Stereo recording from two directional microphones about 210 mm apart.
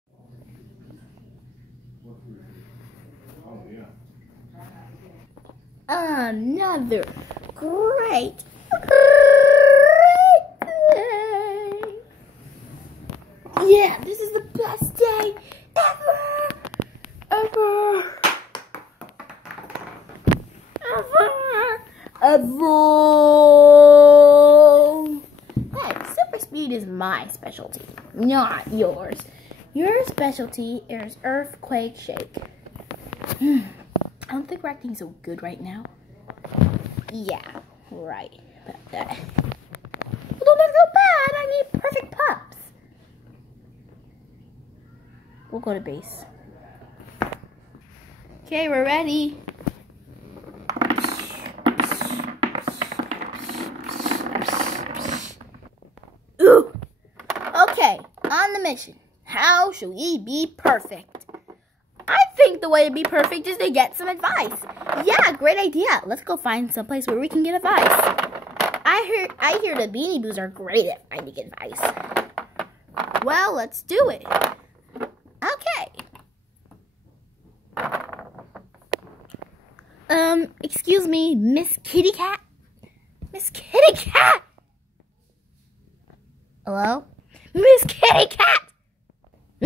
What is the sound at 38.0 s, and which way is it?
Speech, centre (ahead or behind).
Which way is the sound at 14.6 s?
20° right (ahead or behind).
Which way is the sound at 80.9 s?
5° right (ahead or behind).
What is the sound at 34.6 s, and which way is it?
Speech, 5° right (ahead or behind).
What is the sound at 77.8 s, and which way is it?
Coin, centre (ahead or behind).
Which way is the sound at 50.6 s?
20° right (ahead or behind).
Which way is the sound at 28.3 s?
15° right (ahead or behind).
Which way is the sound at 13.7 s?
35° right (ahead or behind).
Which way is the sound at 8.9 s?
10° right (ahead or behind).